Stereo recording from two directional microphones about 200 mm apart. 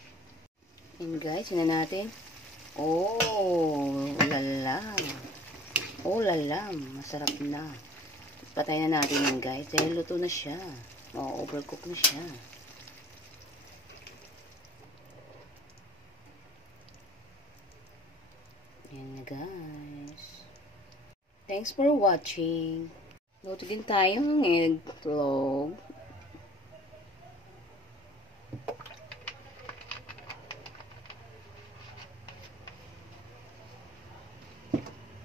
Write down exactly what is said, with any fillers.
And guys, yun na natin. Oh, lala. Oh, lala. Masarap na. Patay na natin yan guys. Dahil luto na siya. Oh, overcook na siya. Yan na guys. Thanks for watching. Luto din tayo ng eggnog.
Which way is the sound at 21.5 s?
35° left (ahead or behind).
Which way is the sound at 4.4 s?
15° left (ahead or behind).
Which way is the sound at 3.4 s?
5° left (ahead or behind).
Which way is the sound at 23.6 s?
25° left (ahead or behind).